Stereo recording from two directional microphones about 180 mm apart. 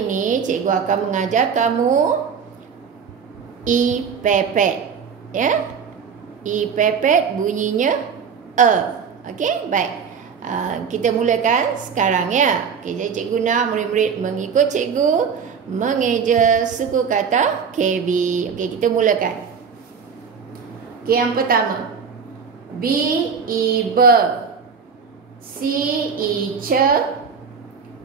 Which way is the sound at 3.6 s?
45° right (ahead or behind).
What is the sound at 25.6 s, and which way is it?
A woman's voice, 55° right (ahead or behind).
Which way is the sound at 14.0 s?
45° right (ahead or behind).